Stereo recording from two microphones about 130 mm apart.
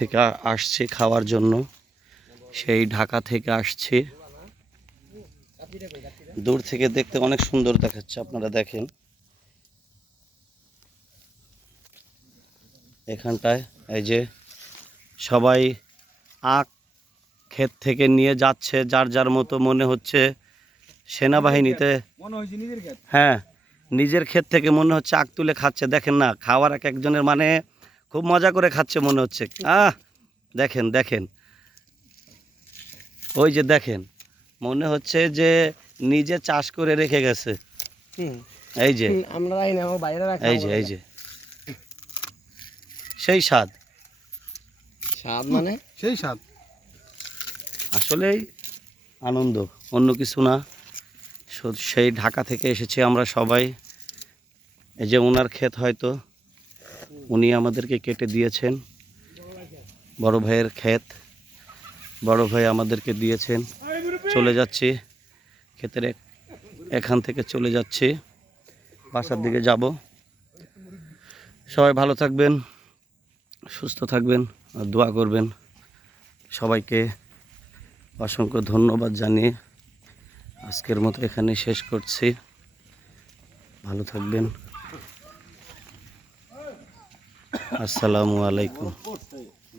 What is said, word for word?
থেকে আসছে খাওয়ার জন্য, সেই ঢাকা থেকে আসছে। দূর থেকে দেখতে অনেক সুন্দর দেখাচ্ছে, আপনারা দেখেন। এখানটায় এই যে সবাই আখ ক্ষেত থেকে নিয়ে যাচ্ছে, যার যার মতো মনে হচ্ছে সেনাবাহিনীতে, হ্যাঁ নিজের ক্ষেত থেকে মনে হচ্ছে আখ তুলে খাচ্ছে। দেখেন না, খাওয়ার এক একজনের মানে খুব মজা করে খাচ্ছে মনে হচ্ছে। আহ দেখেন দেখেন, ওই যে দেখেন, মনে হচ্ছে যে নিজে চাষ করে রেখে গেছে। এই যে এই যে এই যে সেই স্বাদ, স্বাদ মানে সেই স্বাদ, আসলেই আনন্দ, অন্য কিছু না। সেই ঢাকা থেকে এসেছি আমরা সবাই। এই যে ওনার ক্ষেত, হয়তো উনি আমাদেরকে কেটে দিয়েছেন, বড় ভাইয়ের ক্ষেত, বড় ভাই আমাদেরকে দিয়েছেন। চলে যাচ্ছি ক্ষেতের, এখান থেকে চলে যাচ্ছি, বাসার দিকে যাব। সবাই ভালো থাকবেন, সুস্থ থাকবেন, আর দোয়া করবেন। সবাইকে অসংখ্য ধন্যবাদ জানিয়ে আজকের মতো এখানে শেষ করছি। ভালো থাকবেন, আসসালামু আলাইকুম।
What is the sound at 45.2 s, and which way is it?
Speech, 70° left (ahead or behind).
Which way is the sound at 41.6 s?
25° left (ahead or behind).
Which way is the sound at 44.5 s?
55° left (ahead or behind).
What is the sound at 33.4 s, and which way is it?
Speech, 10° right (ahead or behind).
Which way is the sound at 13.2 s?
5° left (ahead or behind).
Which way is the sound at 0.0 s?
10° right (ahead or behind).